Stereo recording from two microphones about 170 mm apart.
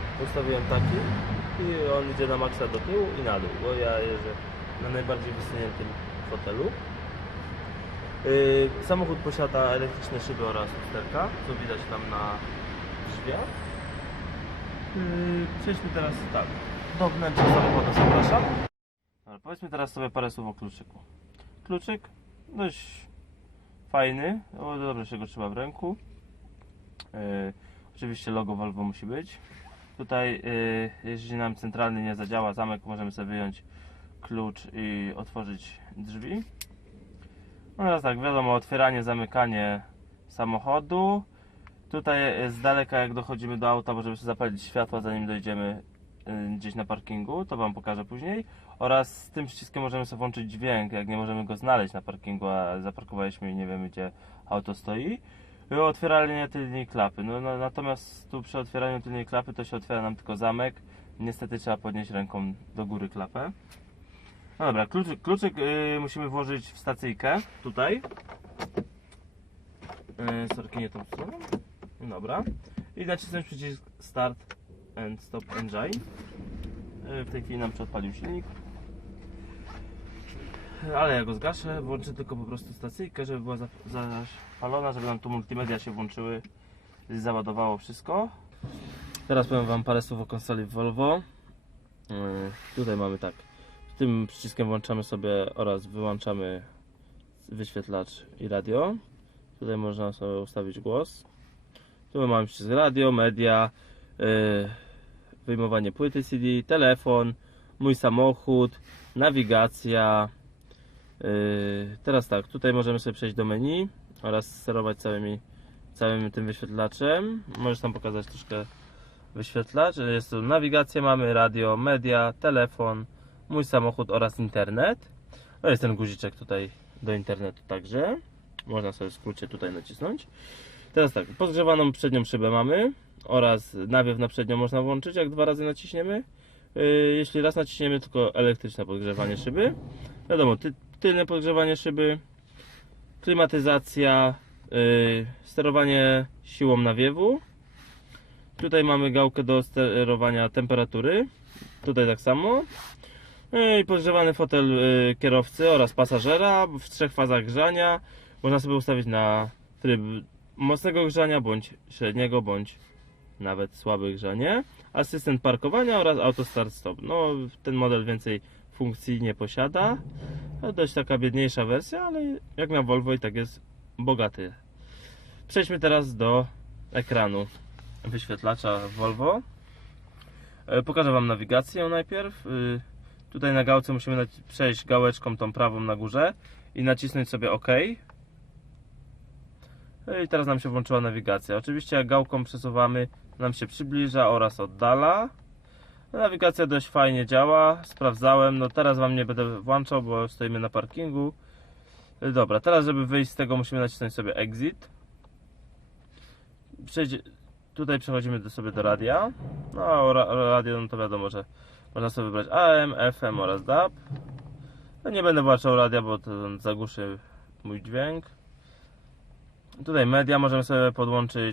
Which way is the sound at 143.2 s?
45° right (ahead or behind).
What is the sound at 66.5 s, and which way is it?
Speech, 25° right (ahead or behind).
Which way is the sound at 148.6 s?
45° right (ahead or behind).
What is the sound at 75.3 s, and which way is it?
Speech, 15° right (ahead or behind).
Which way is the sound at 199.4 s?
25° right (ahead or behind).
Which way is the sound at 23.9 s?
30° right (ahead or behind).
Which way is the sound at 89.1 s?
40° right (ahead or behind).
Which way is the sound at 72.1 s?
15° right (ahead or behind).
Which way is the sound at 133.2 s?
45° right (ahead or behind).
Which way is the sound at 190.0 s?
25° right (ahead or behind).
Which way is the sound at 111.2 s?
40° right (ahead or behind).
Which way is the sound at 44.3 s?
25° right (ahead or behind).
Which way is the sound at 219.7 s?
30° right (ahead or behind).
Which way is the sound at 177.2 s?
40° right (ahead or behind).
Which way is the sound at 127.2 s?
35° right (ahead or behind).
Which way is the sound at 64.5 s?
25° right (ahead or behind).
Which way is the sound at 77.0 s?
25° right (ahead or behind).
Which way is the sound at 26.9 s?
25° right (ahead or behind).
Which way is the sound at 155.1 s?
45° right (ahead or behind).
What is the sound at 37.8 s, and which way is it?
Speech, 30° right (ahead or behind).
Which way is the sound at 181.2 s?
25° right (ahead or behind).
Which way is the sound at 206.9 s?
30° right (ahead or behind).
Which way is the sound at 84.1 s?
30° right (ahead or behind).